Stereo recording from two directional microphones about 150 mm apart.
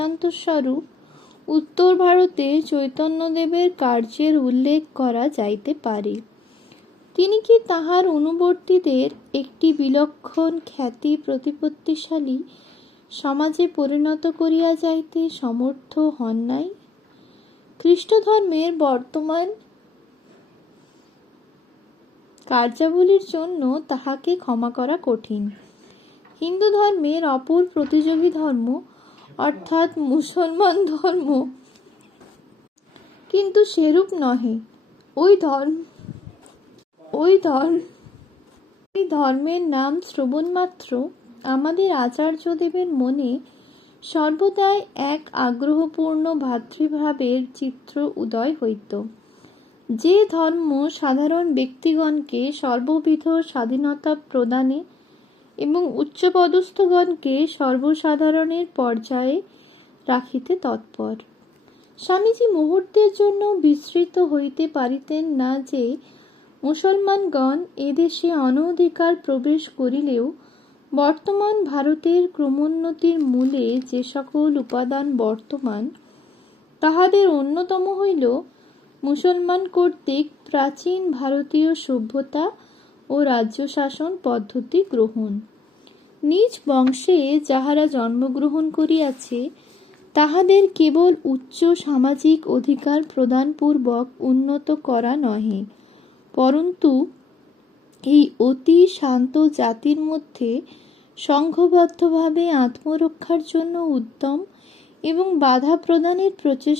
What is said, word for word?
দৃষ্টান্তস্বরূপ উত্তর ভারতে চৈতন্যদেবের কার্যের উল্লেখ করা যাইতে পারে। তিনি কি তাহার অনুবর্তীদের একটি বিলক্ষণ খ্যাতি প্রতিপত্তিশালী সমাজে পরিণত করিয়া যাইতে সমর্থ হন নাই? খ্রিস্টধর্মের বর্তমান কার্যাবলীর জন্য তাহাকে ক্ষমা করা কঠিন। হিন্দু ধর্মের অপর প্রতিযোগী ধর্ম অর্থাৎ মুসলমান ধর্ম কিন্তু সেরূপ নহে। ওই ধর্ম ওই ধর্ম ওই ধর্মের নাম শ্রবণ মাত্র আমাদের আচার্যদেবের মনে সর্বদাই এক আগ্রহপূর্ণ ভাতৃভাবের চিত্র উদয় হইত। যে ধর্ম সাধারণ ব্যক্তিগণকে সর্ববিধ স্বাধীনতা প্রদানে এবং উচ্চপদস্থগণকে সর্বসাধারণের পর্যায়ে রাখিতে তৎপর। স্বামীজি মুহূর্তের জন্য বিস্মৃত হইতে পারিতেন না যে মুসলমানগণ এদেশে অনধিকার প্রবেশ করিলেও বর্তমান ভারতের ক্রমোন্নতির মূলে যে সকল উপাদান বর্তমান, তাহাদের অন্যতম হইল মুসলমান কর্তৃক প্রাচীন ভারতীয় সভ্যতা ও রাজ্য শাসন পদ্ধতি গ্রহণ। নিজ বংশে যাহারা জন্মগ্রহণ করিয়াছে তাহাদের কেবল উচ্চ সামাজিক অধিকার প্রদানপূর্বক উন্নত করা নহে, পরন্তু এই অতি শান্ত জাতির মধ্যে সংঘবদ্ধভাবে আত্মরক্ষার জন্য উদ্যম এবং বাধা প্রদানের প্রচেষ্টা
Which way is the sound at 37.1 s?
35° left (ahead or behind).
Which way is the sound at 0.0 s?
35° left (ahead or behind).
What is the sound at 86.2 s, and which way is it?
Speech, 40° left (ahead or behind).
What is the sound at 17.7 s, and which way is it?
Speech, 45° left (ahead or behind).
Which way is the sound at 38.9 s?
40° left (ahead or behind).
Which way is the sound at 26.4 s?
40° left (ahead or behind).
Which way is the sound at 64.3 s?
40° left (ahead or behind).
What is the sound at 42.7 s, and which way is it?
Speech, 40° left (ahead or behind).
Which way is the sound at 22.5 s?
45° left (ahead or behind).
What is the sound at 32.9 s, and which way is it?
A woman's voice, 40° left (ahead or behind).